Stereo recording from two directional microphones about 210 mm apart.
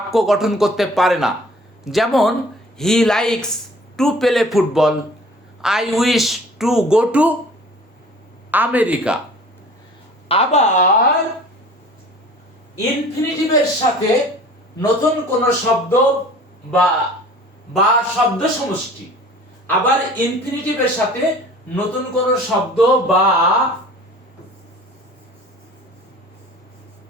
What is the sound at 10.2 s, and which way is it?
A woman's voice, 30° left (ahead or behind).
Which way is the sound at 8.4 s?
10° right (ahead or behind).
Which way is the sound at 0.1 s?
Centre (ahead or behind).